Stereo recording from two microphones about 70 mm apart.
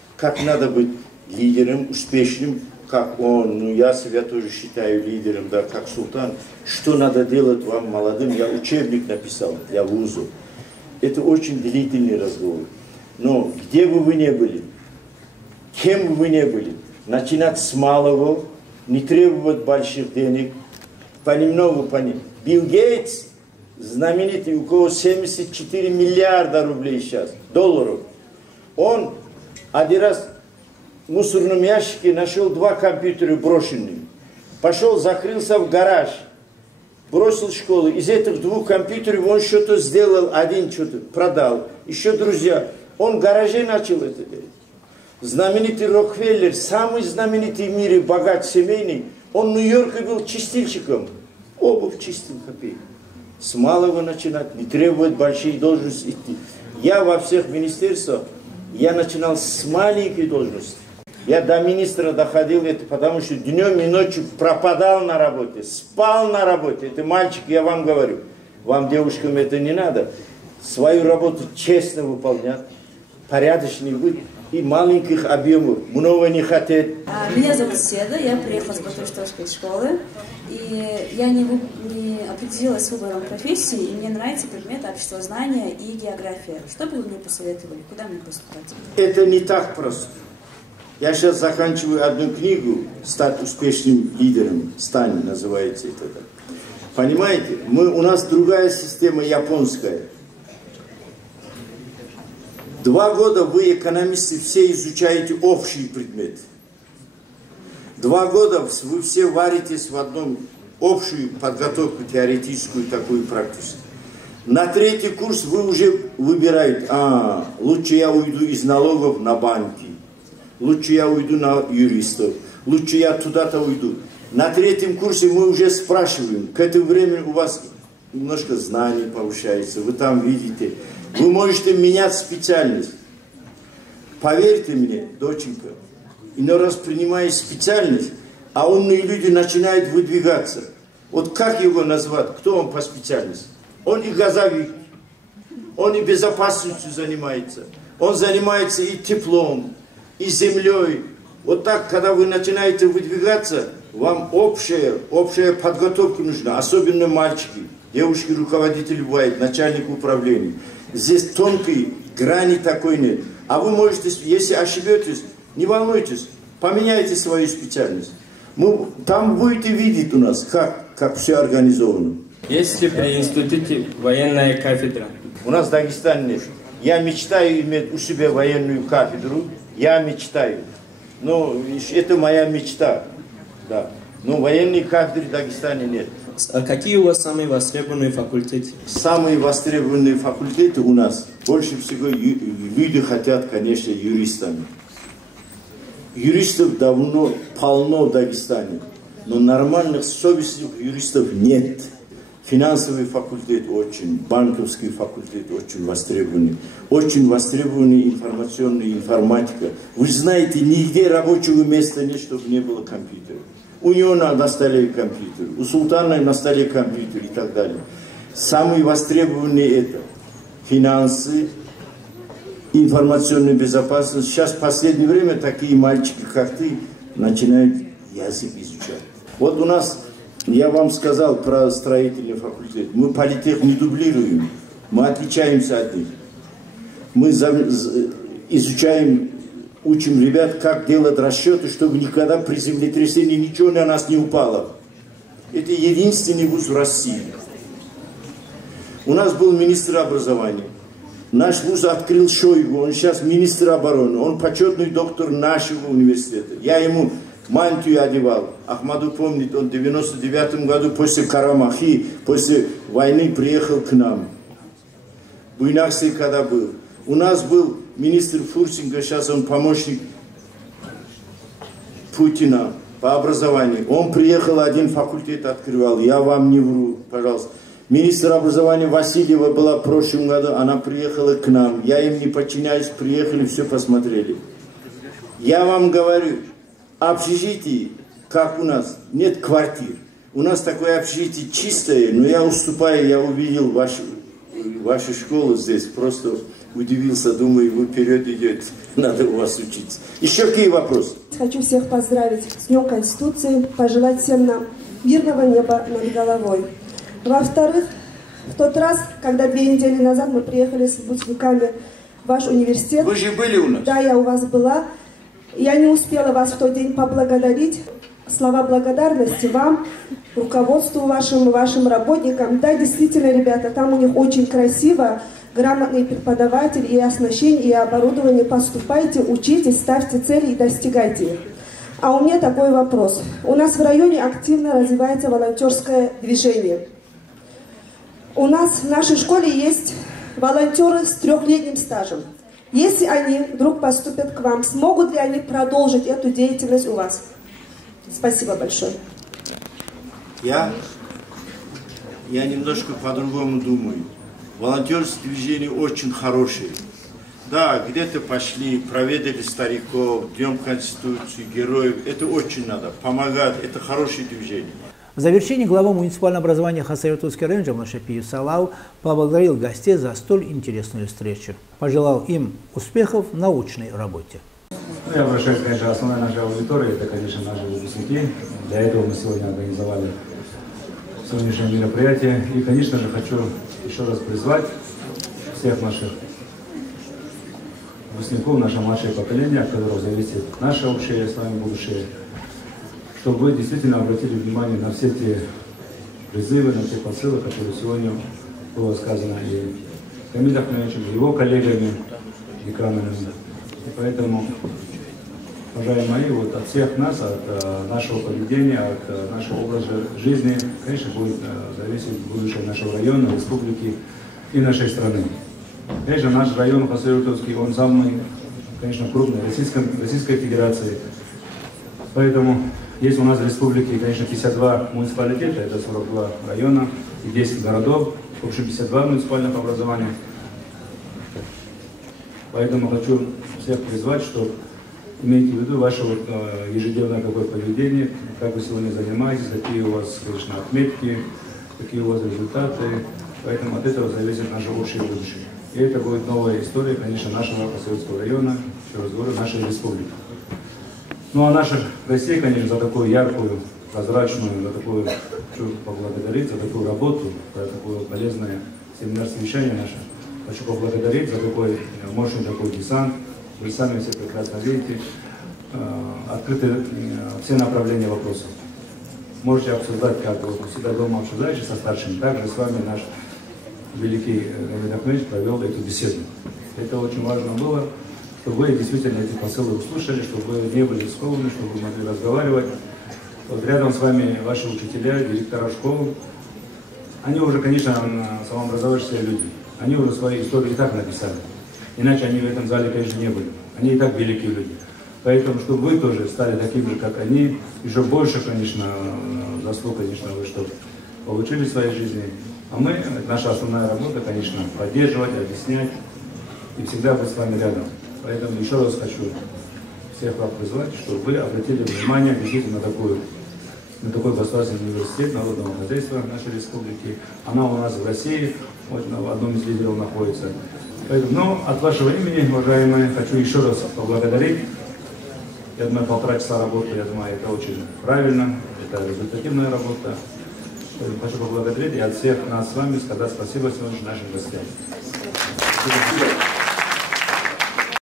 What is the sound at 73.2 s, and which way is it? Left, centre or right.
A man's voice, centre.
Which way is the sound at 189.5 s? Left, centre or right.
Right.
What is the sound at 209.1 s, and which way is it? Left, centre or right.
A man's voice, right.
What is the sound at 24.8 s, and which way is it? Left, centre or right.
Speech, centre.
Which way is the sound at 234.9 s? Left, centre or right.
Right.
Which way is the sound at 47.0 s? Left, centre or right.
Centre.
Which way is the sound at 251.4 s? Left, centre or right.
Right.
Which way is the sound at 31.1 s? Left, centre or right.
Centre.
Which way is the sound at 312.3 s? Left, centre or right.
Centre.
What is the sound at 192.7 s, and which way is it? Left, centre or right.
A man's voice, right.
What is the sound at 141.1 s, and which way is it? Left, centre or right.
A man's voice, right.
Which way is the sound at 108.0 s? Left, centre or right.
Right.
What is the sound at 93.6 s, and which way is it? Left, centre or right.
A man's voice, right.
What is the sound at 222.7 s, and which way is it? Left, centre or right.
A man's voice, right.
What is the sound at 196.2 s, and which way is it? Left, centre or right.
A man's voice, right.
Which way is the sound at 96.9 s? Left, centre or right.
Right.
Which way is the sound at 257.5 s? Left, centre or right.
Right.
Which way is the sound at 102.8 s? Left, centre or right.
Right.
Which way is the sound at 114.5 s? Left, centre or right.
Right.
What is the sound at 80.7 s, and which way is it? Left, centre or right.
A woman's voice, left.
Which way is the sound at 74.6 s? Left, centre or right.
Right.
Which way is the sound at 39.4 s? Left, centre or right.
Right.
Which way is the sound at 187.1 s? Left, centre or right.
Left.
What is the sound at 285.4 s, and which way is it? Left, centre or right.
A man's voice, right.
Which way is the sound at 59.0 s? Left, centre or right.
Right.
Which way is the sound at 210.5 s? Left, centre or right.
Right.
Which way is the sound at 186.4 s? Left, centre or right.
Left.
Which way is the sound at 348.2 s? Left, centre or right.
Left.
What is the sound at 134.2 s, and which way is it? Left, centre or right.
A man's voice, right.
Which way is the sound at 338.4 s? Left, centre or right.
Centre.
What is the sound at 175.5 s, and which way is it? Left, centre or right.
A man's voice, centre.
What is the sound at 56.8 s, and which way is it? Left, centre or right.
A man's voice, right.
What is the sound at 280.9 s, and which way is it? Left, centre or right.
A man's voice, right.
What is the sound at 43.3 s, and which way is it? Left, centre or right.
Speech, centre.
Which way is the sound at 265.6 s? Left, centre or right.
Right.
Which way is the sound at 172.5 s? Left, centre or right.
Left.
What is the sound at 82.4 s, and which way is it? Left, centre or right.
A woman's voice, left.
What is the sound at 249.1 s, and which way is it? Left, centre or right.
A man's voice, right.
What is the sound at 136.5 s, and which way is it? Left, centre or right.
A man's voice, right.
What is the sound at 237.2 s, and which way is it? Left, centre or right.
A man's voice, right.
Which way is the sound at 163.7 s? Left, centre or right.
Right.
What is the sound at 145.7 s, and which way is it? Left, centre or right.
A man's voice, right.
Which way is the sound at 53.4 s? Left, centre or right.
Right.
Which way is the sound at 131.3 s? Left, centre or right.
Right.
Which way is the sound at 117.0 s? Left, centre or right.
Right.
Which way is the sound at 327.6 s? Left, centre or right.
Centre.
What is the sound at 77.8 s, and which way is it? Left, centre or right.
A woman's voice, left.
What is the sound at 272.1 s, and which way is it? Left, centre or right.
A man's voice, right.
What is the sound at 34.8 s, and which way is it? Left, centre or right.
A man's voice, centre.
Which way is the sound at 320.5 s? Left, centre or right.
Left.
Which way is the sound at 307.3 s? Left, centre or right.
Left.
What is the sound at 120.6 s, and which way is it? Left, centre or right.
A man's voice, right.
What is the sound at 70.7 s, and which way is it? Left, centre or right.
A man's voice, centre.